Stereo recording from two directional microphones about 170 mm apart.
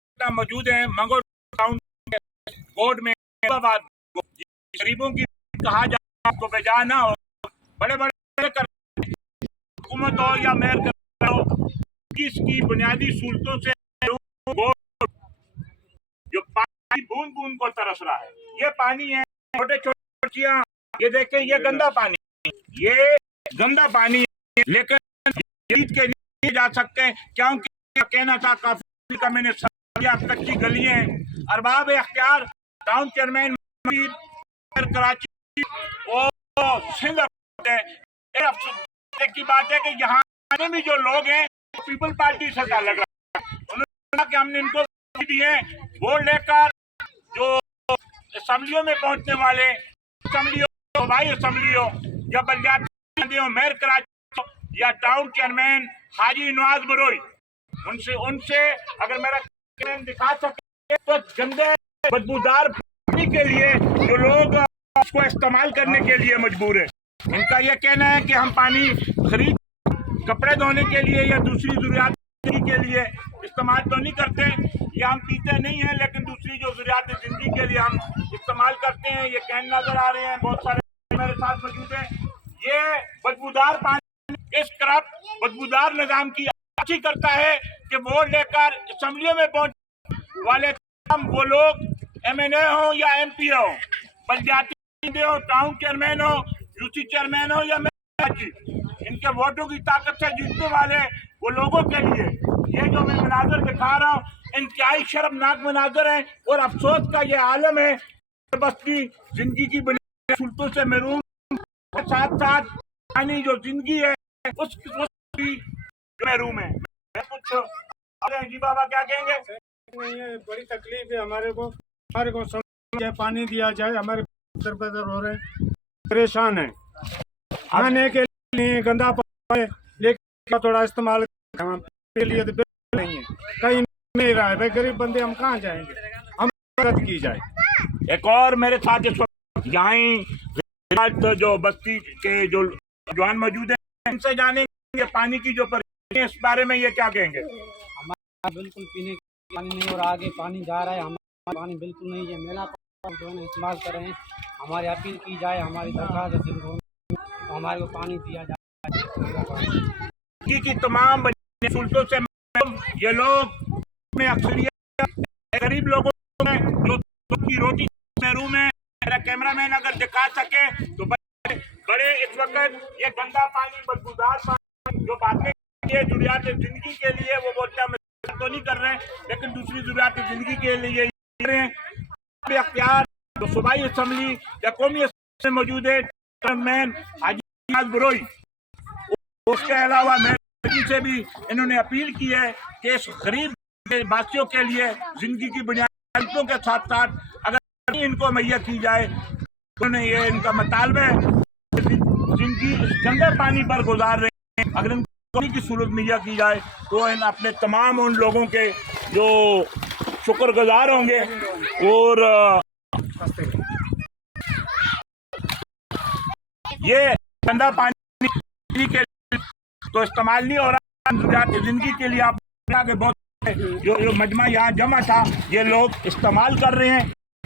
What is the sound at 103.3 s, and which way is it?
A man's voice, 10° left (ahead or behind).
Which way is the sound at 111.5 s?
10° left (ahead or behind).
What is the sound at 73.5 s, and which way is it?
Speech, 15° left (ahead or behind).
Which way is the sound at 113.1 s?
15° left (ahead or behind).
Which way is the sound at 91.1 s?
5° left (ahead or behind).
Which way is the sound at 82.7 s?
10° left (ahead or behind).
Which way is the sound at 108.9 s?
40° left (ahead or behind).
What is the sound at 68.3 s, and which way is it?
A man's voice, 15° left (ahead or behind).